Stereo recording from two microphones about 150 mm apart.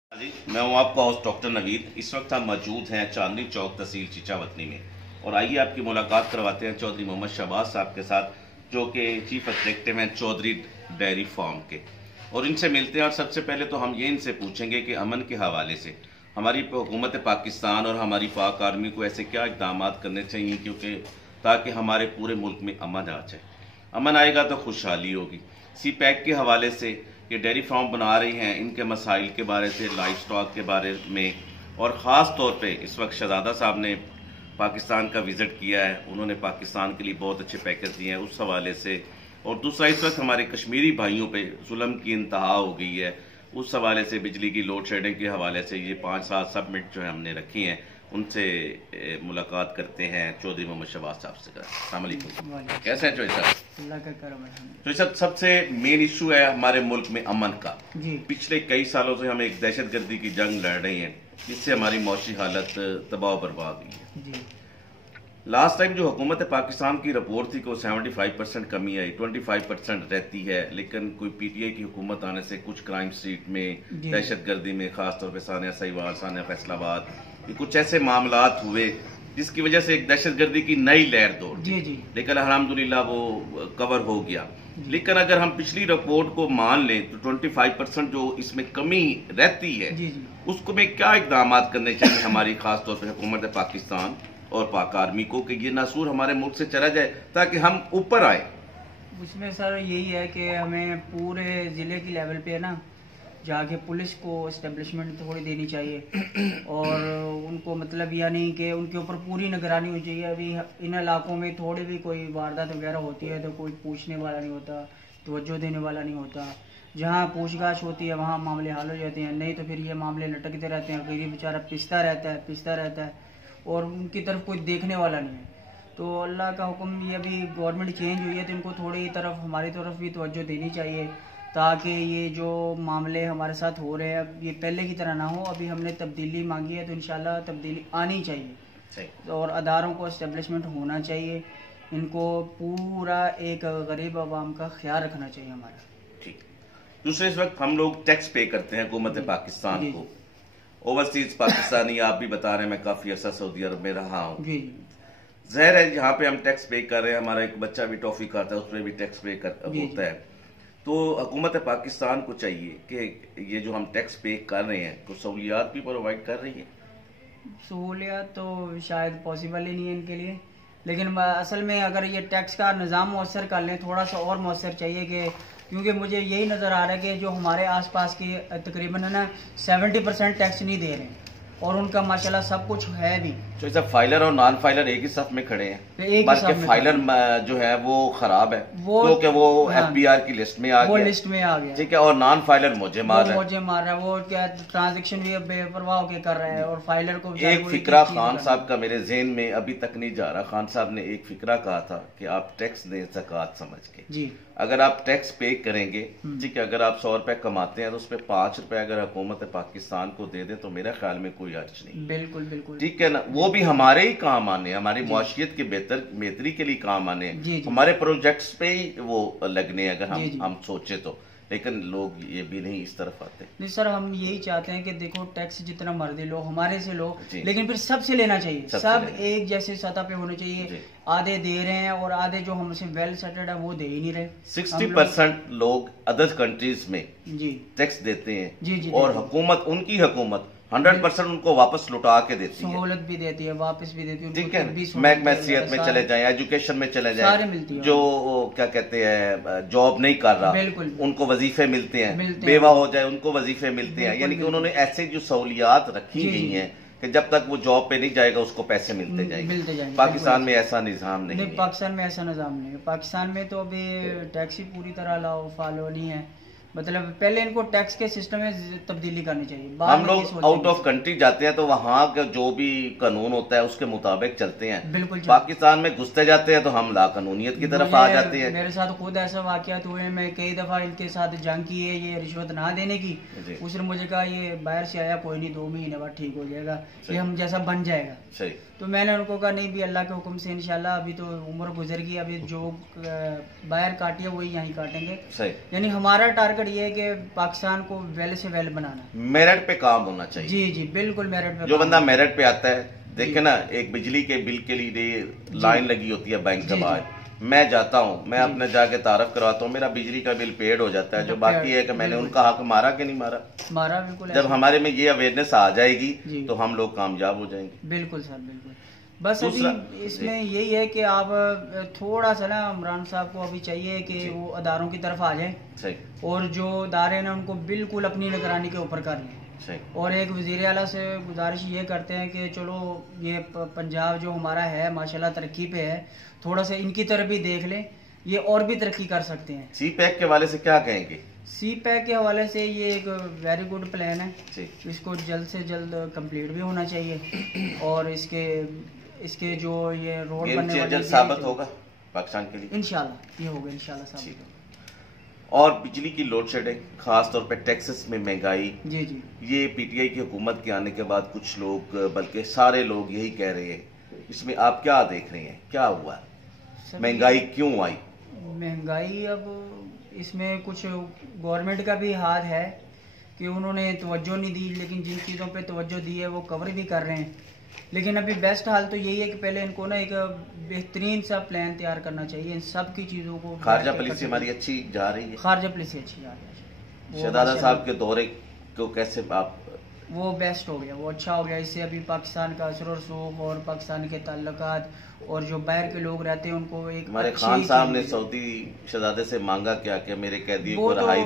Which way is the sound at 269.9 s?
10° left (ahead or behind).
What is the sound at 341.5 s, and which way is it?
Speech, 20° right (ahead or behind).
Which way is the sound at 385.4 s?
20° right (ahead or behind).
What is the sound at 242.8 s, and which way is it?
A man's voice, 25° right (ahead or behind).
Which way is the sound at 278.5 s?
25° right (ahead or behind).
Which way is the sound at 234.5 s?
15° left (ahead or behind).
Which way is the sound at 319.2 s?
25° right (ahead or behind).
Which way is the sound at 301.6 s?
15° left (ahead or behind).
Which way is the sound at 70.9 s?
10° left (ahead or behind).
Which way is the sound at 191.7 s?
10° left (ahead or behind).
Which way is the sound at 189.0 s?
10° left (ahead or behind).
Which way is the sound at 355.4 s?
15° left (ahead or behind).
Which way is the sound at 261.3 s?
25° right (ahead or behind).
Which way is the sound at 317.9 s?
20° right (ahead or behind).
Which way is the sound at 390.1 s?
20° right (ahead or behind).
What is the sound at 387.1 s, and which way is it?
A man's voice, 15° left (ahead or behind).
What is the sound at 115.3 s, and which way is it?
Speech, 15° right (ahead or behind).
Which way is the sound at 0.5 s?
10° left (ahead or behind).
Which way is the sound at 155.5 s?
15° left (ahead or behind).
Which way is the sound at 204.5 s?
10° left (ahead or behind).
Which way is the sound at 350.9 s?
20° left (ahead or behind).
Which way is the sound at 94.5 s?
10° left (ahead or behind).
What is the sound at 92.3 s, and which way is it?
A man's voice, 10° left (ahead or behind).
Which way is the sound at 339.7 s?
15° left (ahead or behind).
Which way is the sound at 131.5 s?
20° right (ahead or behind).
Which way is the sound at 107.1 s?
15° right (ahead or behind).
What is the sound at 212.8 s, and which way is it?
Speech, 10° left (ahead or behind).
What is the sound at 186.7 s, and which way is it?
A man's voice, 10° left (ahead or behind).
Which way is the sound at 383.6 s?
15° left (ahead or behind).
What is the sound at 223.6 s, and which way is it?
Speech, 25° right (ahead or behind).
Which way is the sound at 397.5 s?
20° left (ahead or behind).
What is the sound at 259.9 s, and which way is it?
A man's voice, 15° left (ahead or behind).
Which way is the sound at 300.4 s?
20° right (ahead or behind).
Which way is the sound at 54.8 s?
15° left (ahead or behind).